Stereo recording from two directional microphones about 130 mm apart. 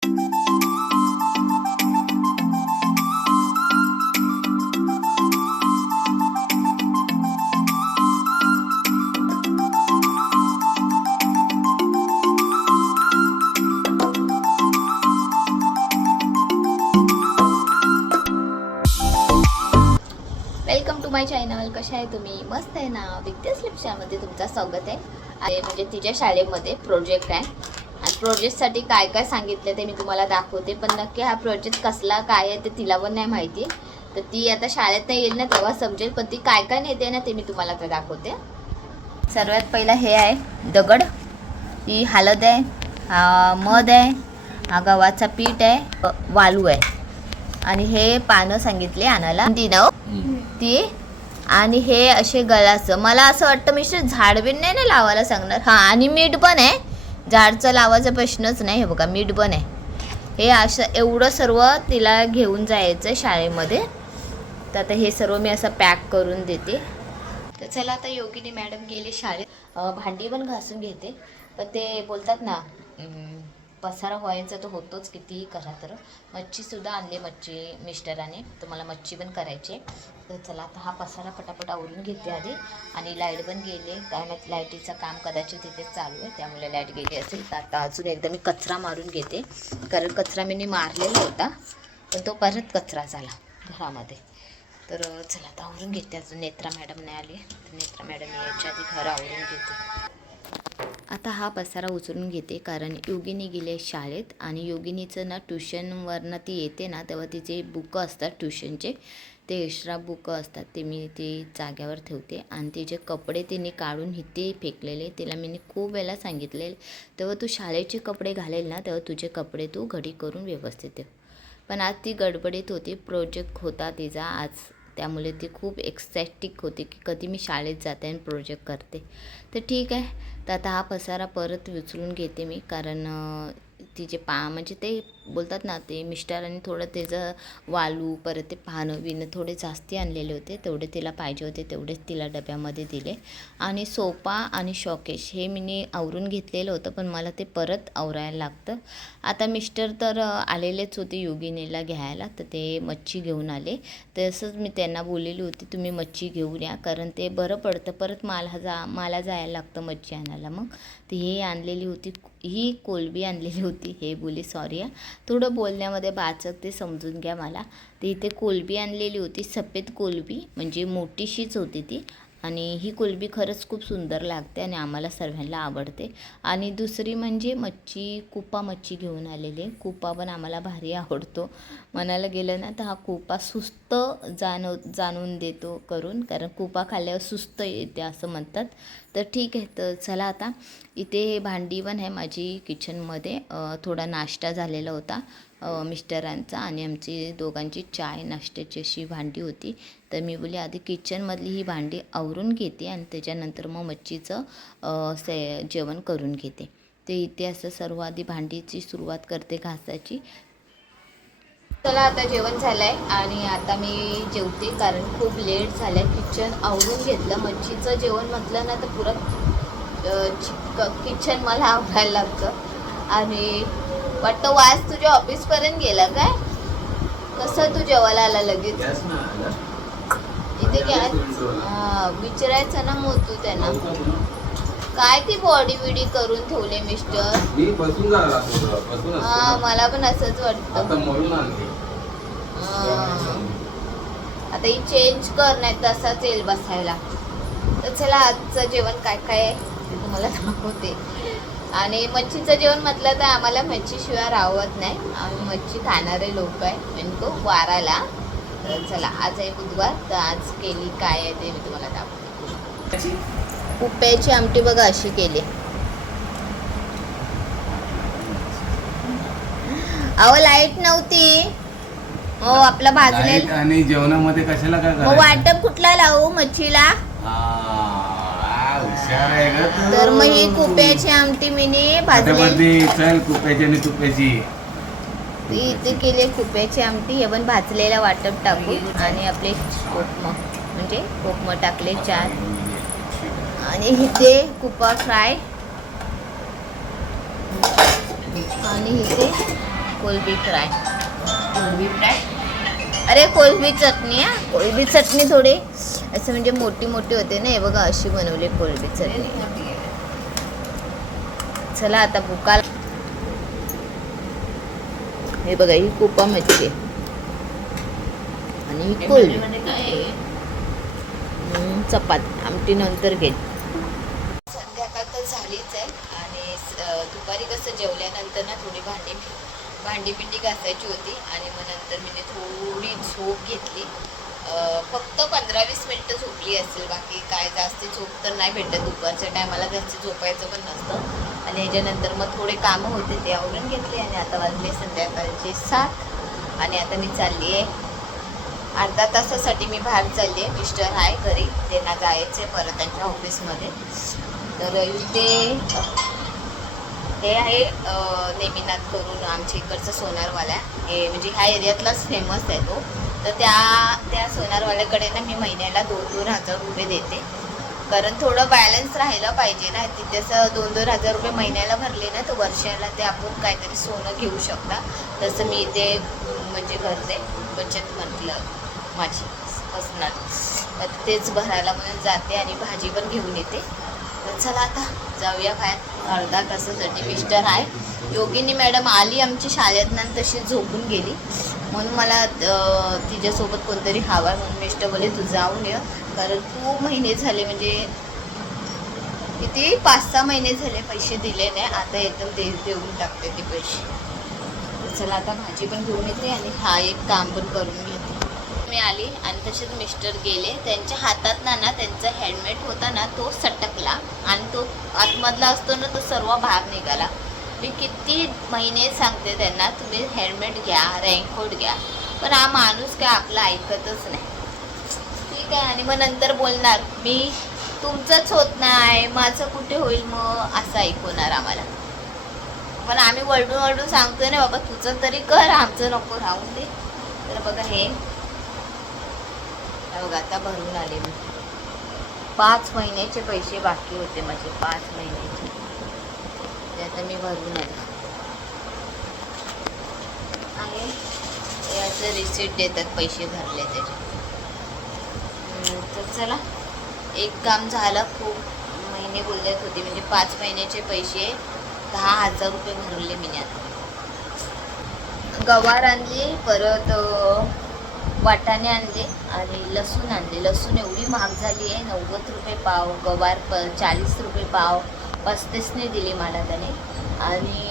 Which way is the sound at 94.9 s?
Centre (ahead or behind).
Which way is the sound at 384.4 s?
5° right (ahead or behind).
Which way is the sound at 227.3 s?
5° right (ahead or behind).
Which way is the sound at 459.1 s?
15° right (ahead or behind).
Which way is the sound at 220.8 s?
5° right (ahead or behind).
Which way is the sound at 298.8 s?
25° right (ahead or behind).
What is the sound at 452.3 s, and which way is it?
Speech, centre (ahead or behind).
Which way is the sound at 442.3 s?
10° right (ahead or behind).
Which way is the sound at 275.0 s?
15° right (ahead or behind).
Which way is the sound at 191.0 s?
10° left (ahead or behind).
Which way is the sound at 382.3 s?
10° right (ahead or behind).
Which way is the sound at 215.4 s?
10° right (ahead or behind).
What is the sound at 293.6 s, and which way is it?
A woman's voice, 15° right (ahead or behind).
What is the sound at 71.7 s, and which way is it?
Speech, 10° right (ahead or behind).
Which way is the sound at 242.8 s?
25° right (ahead or behind).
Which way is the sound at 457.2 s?
Centre (ahead or behind).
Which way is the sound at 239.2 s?
5° right (ahead or behind).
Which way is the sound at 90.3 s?
5° right (ahead or behind).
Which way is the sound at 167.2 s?
10° left (ahead or behind).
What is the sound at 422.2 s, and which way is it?
Speech, 10° right (ahead or behind).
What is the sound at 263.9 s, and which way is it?
Speech, 30° right (ahead or behind).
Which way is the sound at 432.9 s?
15° right (ahead or behind).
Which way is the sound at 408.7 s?
5° right (ahead or behind).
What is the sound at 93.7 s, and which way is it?
Speech, 15° left (ahead or behind).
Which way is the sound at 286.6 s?
15° right (ahead or behind).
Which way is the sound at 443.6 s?
Centre (ahead or behind).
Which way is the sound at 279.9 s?
25° right (ahead or behind).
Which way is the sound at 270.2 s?
25° right (ahead or behind).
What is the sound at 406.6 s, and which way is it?
Speech, 10° right (ahead or behind).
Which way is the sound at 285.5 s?
30° right (ahead or behind).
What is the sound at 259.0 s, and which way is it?
Speech, 5° right (ahead or behind).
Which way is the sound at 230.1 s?
5° right (ahead or behind).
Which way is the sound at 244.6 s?
10° right (ahead or behind).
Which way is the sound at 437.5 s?
15° right (ahead or behind).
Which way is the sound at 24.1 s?
5° right (ahead or behind).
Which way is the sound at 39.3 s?
15° right (ahead or behind).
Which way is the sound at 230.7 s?
Centre (ahead or behind).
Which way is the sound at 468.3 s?
15° right (ahead or behind).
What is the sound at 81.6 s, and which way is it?
Speech, 10° right (ahead or behind).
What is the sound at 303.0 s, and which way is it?
A woman's voice, 10° right (ahead or behind).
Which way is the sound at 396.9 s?
15° right (ahead or behind).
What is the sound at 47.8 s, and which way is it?
A woman's voice, 10° right (ahead or behind).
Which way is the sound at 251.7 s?
Centre (ahead or behind).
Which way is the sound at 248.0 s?
10° right (ahead or behind).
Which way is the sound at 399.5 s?
15° right (ahead or behind).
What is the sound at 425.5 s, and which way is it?
Speech, 15° right (ahead or behind).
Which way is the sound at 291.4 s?
15° right (ahead or behind).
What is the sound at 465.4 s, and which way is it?
A woman's voice, 10° right (ahead or behind).